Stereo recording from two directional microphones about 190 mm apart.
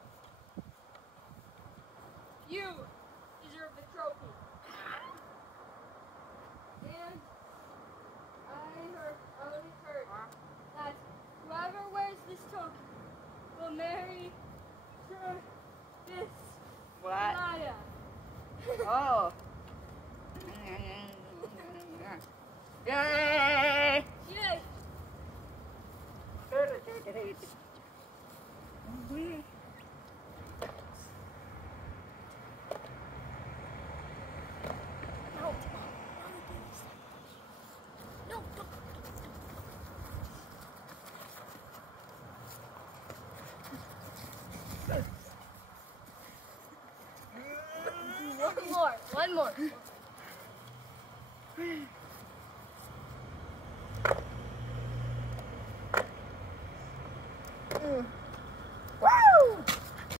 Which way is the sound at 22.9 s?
5° left (ahead or behind).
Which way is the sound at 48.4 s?
10° right (ahead or behind).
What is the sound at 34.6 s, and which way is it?
Vehicle, 50° left (ahead or behind).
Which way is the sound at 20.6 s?
Centre (ahead or behind).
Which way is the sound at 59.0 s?
15° right (ahead or behind).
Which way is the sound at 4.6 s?
5° left (ahead or behind).